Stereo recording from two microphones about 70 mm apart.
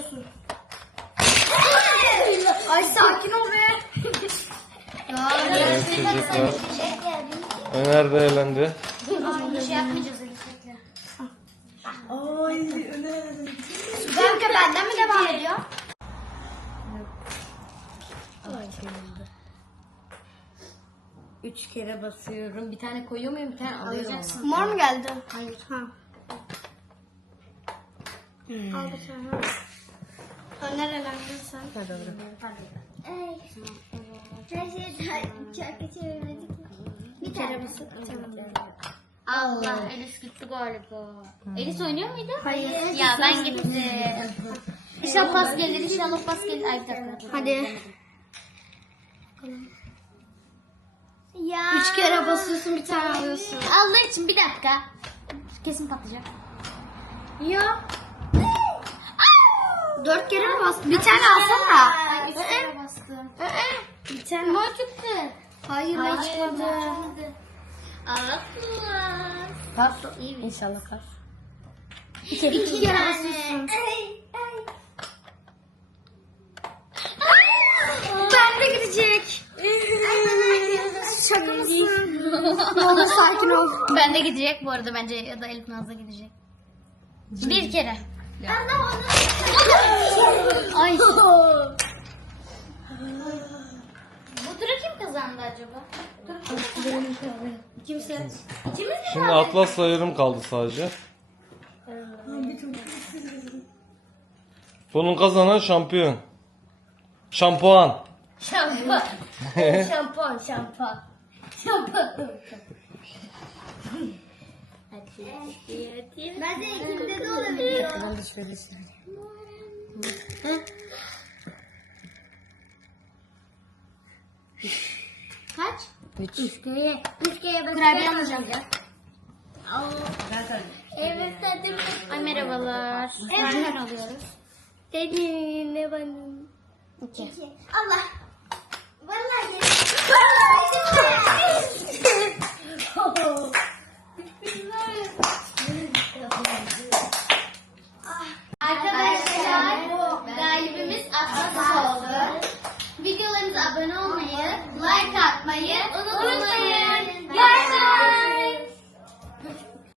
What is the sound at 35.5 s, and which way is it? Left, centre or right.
A child's voice, left.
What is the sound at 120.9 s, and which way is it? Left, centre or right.
Music, left.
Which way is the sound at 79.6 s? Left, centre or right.
Left.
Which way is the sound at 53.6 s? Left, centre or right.
Right.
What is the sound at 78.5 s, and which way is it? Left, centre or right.
Music, centre.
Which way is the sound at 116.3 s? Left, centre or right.
Right.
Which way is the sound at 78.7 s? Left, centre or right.
Centre.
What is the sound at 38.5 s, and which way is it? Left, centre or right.
A child's voice, centre.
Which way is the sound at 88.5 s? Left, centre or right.
Left.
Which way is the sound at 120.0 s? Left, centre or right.
Left.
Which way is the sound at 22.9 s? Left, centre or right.
Centre.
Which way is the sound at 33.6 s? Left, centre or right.
Centre.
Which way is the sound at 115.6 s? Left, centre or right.
Left.